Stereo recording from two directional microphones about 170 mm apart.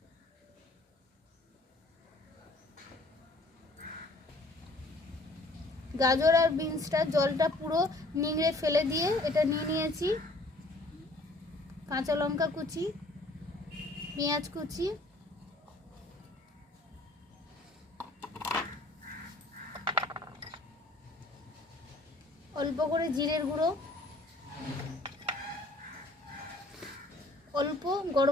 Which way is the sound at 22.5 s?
25° right (ahead or behind).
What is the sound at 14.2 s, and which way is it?
A woman's voice, 20° right (ahead or behind).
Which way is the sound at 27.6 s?
25° right (ahead or behind).